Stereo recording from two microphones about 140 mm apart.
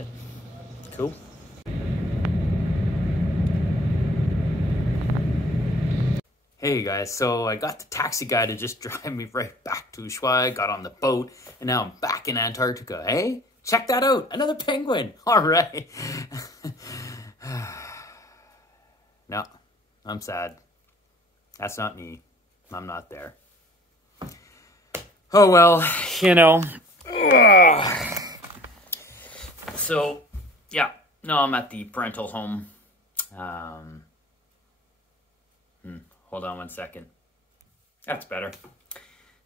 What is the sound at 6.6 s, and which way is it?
Speech, 25° left (ahead or behind).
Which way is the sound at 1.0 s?
20° left (ahead or behind).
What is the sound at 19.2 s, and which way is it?
Speech, 25° left (ahead or behind).